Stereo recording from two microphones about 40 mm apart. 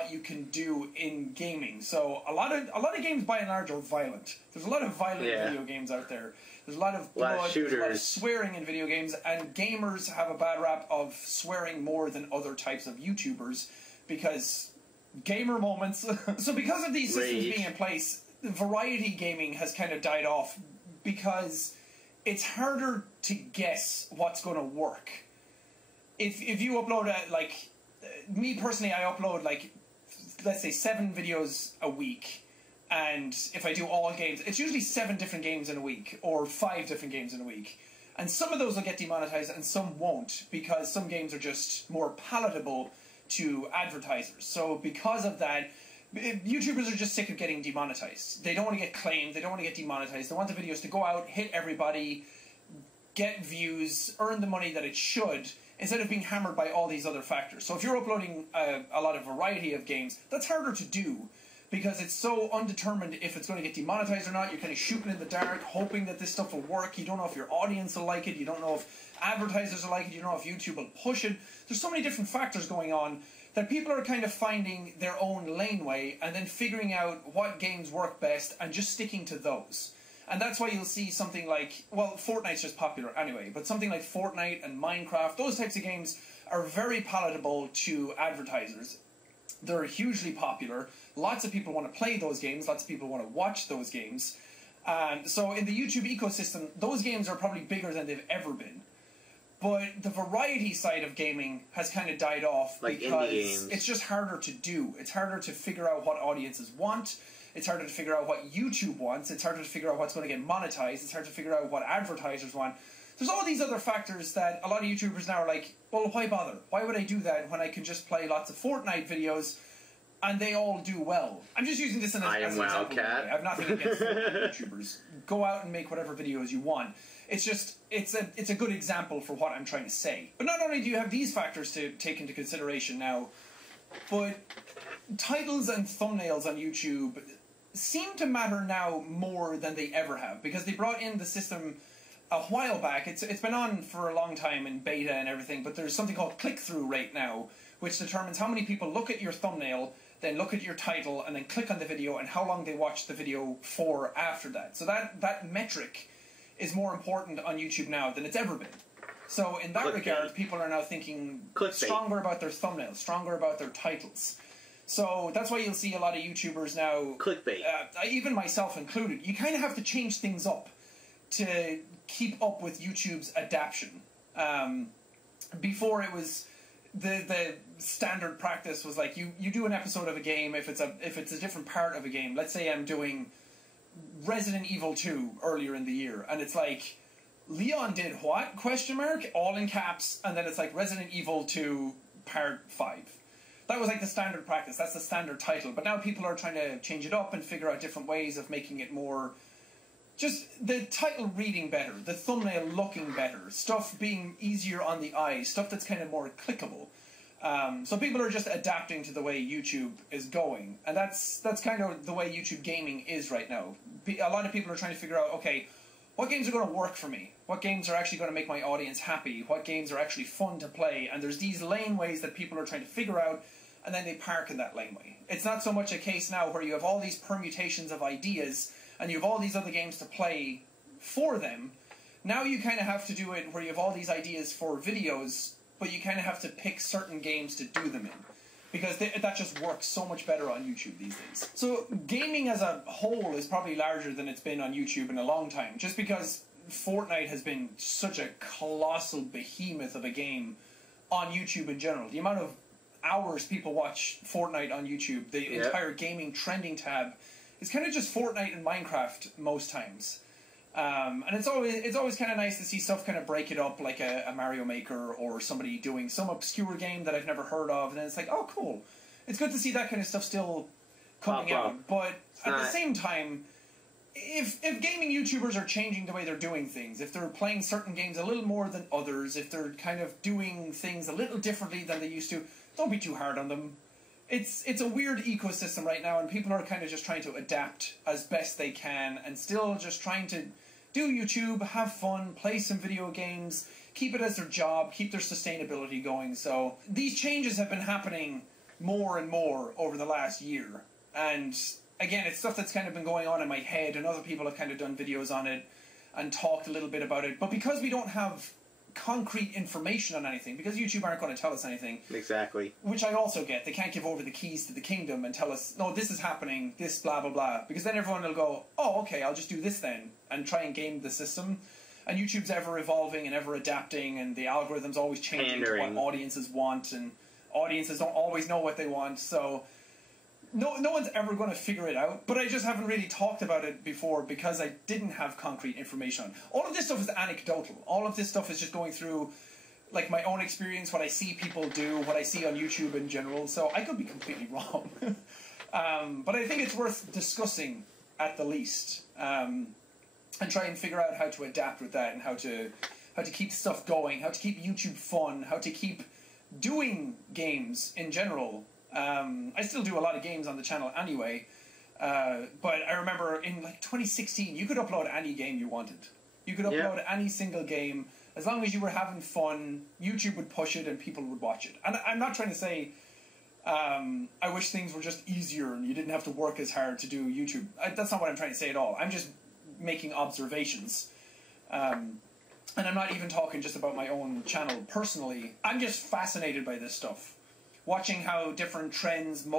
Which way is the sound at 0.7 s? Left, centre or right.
Centre.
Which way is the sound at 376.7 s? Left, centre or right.
Centre.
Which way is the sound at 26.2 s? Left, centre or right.
Centre.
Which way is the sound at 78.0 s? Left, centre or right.
Centre.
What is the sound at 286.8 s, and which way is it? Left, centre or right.
Speech, centre.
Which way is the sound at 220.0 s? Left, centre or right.
Centre.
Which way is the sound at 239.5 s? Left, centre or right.
Centre.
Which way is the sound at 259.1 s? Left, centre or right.
Centre.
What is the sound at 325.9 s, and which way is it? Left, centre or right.
Speech, centre.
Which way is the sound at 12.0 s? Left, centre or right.
Centre.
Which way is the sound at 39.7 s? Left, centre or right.
Centre.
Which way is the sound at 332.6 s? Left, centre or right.
Centre.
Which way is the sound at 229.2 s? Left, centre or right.
Centre.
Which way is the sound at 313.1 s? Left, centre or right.
Centre.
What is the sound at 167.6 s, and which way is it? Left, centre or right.
Speech, centre.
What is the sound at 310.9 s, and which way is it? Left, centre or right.
Speech, centre.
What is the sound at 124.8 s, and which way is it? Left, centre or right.
Speech, centre.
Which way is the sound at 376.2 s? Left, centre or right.
Centre.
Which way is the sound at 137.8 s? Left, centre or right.
Centre.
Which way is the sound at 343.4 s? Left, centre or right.
Centre.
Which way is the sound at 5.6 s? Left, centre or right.
Centre.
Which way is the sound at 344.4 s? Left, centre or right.
Centre.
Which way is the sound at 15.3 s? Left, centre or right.
Centre.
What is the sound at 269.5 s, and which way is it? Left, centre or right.
Speech, centre.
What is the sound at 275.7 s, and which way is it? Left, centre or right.
Speech, centre.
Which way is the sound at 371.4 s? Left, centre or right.
Centre.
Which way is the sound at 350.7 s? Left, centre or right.
Centre.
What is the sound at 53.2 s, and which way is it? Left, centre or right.
Speech, centre.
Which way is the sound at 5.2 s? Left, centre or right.
Centre.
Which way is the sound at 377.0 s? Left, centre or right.
Centre.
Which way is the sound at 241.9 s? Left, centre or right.
Centre.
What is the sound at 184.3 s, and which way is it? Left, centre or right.
Speech, centre.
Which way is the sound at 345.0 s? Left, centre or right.
Centre.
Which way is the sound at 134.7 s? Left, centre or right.
Centre.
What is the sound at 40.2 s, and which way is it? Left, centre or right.
Speech, centre.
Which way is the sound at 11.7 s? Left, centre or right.
Centre.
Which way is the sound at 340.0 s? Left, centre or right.
Centre.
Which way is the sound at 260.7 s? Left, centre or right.
Centre.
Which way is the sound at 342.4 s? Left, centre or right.
Centre.